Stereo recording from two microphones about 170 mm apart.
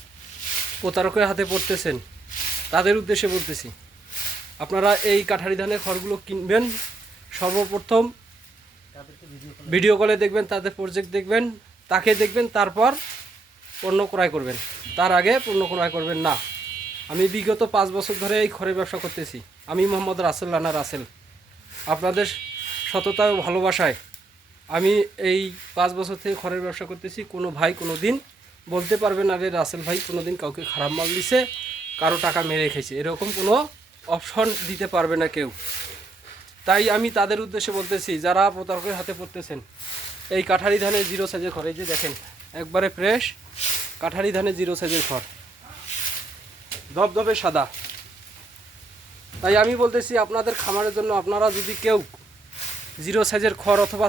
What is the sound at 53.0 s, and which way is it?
Speech, centre (ahead or behind).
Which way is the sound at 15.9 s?
15° right (ahead or behind).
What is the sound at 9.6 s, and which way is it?
Speech, centre (ahead or behind).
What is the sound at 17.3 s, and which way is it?
Speech, 5° right (ahead or behind).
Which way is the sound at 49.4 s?
5° right (ahead or behind).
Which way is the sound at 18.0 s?
5° right (ahead or behind).